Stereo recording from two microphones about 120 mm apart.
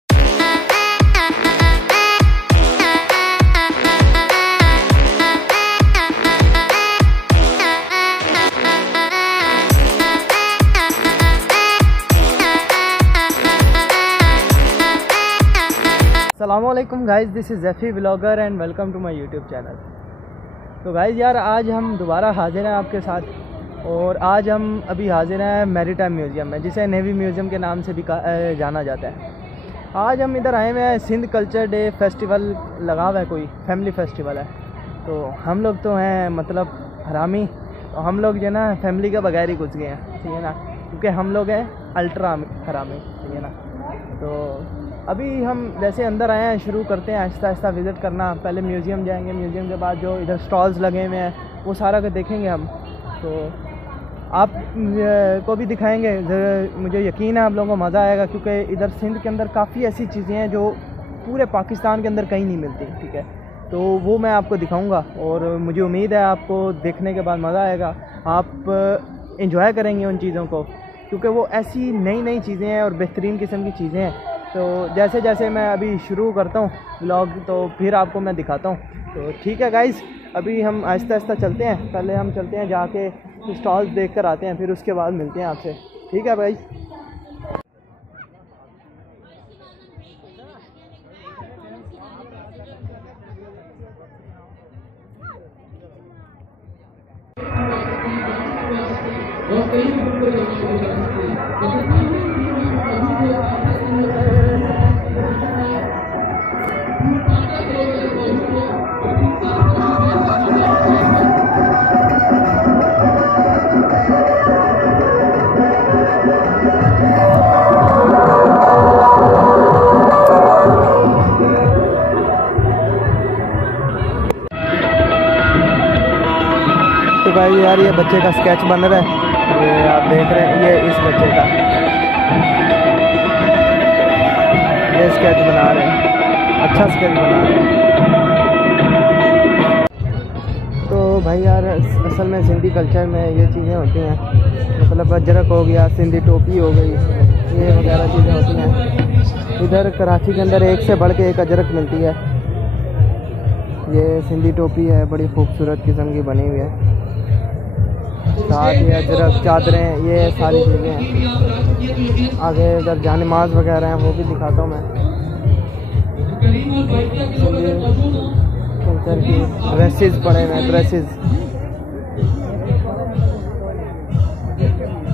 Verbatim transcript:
अस्सलामुअलैकुम guys, this is ज़ैफ़ी vlogger and welcome to my YouTube channel. तो guys यार आज हम दोबारा हाजिर हैं आपके साथ, और आज हम अभी हाजिर हैं मैरीटाइम म्यूज़ियम में, जिसे नेवी म्यूज़ियम के नाम से भी जाना जाता है। आज हम इधर आए हुए हैं, सिंध कल्चर डे फेस्टिवल लगा हुआ है, कोई फैमिली फेस्टिवल है। तो हम लोग तो हैं मतलब हरामी, तो हम लोग जो है ना फैमिली के बगैर ही घुस गए हैं, ठीक है ना, क्योंकि हम लोग हैं अल्ट्रा हरामी, ठीक है ना। तो अभी हम जैसे अंदर आए हैं, शुरू करते हैं आहिस्ता आहिस्ता विज़िट करना। पहले म्यूज़ियम जाएंगे, म्यूज़ियम के बाद जो इधर स्टॉल्स लगे हुए हैं वो सारा का देखेंगे हम। तो आप को भी दिखाएंगे, मुझे यकीन है आप लोगों को मज़ा आएगा, क्योंकि इधर सिंध के अंदर काफ़ी ऐसी चीज़ें हैं जो पूरे पाकिस्तान के अंदर कहीं नहीं मिलती, ठीक है। तो वो मैं आपको दिखाऊँगा और मुझे उम्मीद है आपको देखने के बाद मज़ा आएगा, आप इंजॉय करेंगे उन चीज़ों को, क्योंकि वो ऐसी नई नई चीज़ें हैं और बेहतरीन किस्म की चीज़ें हैं। तो जैसे जैसे मैं अभी शुरू करता हूँ व्लॉग, तो फिर आपको मैं दिखाता हूँ। तो ठीक है गाइज़, अभी हम आहिस्ता आहिस्ता चलते हैं। पहले हम चलते हैं, जाके स्टॉल्स देख कर आते हैं, फिर उसके बाद मिलते हैं आपसे, ठीक है भाई। तो भाई यार ये बच्चे का स्केच बन रहा है, ये आप देख रहे हैं, ये इस बच्चे का ये स्केच बना रहे हैं, अच्छा स्केच बना रहे हैं। तो भाई यार असल में सिंधी कल्चर में ये चीज़ें होती हैं, मतलब अजरक हो गया, सिंधी टोपी हो गई, ये वगैरह चीज़ें होती हैं। इधर कराची के अंदर एक से बढ़ के एक अजरक मिलती है। ये सिंधी टोपी है, बड़ी खूबसूरत किस्म की बनी हुई है, साथ ये अजरक, चादरें, ये सारी चीज़ें हैं। आगे इधर जानिमाज़ वगैरह हैं, वो भी दिखाता हूँ मैं। कल्चर की ड्रेसेस पड़े हैं, ड्रेसेस।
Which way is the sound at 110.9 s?
75° right (ahead or behind).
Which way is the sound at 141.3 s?
25° right (ahead or behind).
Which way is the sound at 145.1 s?
10° right (ahead or behind).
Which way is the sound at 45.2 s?
25° left (ahead or behind).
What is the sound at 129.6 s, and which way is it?
Music, 10° right (ahead or behind).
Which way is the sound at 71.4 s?
10° left (ahead or behind).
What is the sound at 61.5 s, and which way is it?
Speech, 10° left (ahead or behind).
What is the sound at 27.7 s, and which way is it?
Speech, 30° right (ahead or behind).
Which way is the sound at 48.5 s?
20° left (ahead or behind).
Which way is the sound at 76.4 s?
30° right (ahead or behind).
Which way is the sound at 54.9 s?
5° left (ahead or behind).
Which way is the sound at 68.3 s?
40° right (ahead or behind).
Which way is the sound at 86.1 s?
20° left (ahead or behind).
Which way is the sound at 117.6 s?
30° right (ahead or behind).